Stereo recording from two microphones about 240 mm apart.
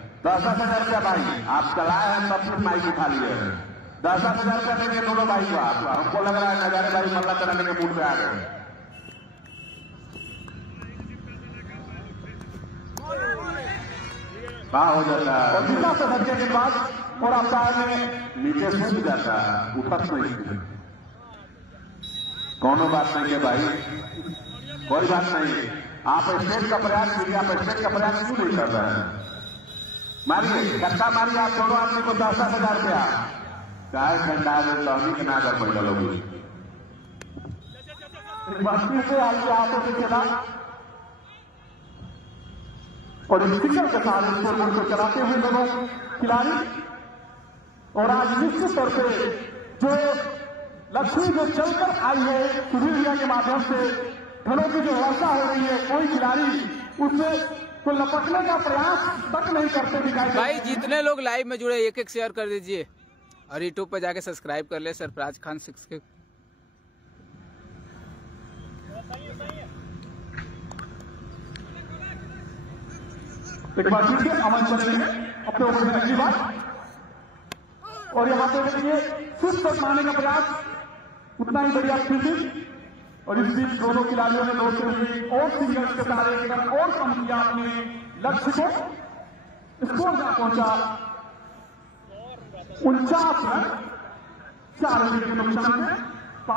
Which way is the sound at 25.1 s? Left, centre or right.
Centre.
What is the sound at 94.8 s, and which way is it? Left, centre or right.
A man's voice, centre.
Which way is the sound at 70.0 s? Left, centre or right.
Left.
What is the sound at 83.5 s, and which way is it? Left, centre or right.
A man's voice, centre.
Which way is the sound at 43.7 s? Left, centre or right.
Centre.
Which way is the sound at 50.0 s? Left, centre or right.
Centre.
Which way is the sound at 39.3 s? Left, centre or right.
Centre.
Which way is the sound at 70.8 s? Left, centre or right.
Left.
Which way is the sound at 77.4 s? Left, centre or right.
Centre.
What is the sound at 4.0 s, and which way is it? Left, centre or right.
A man's voice, centre.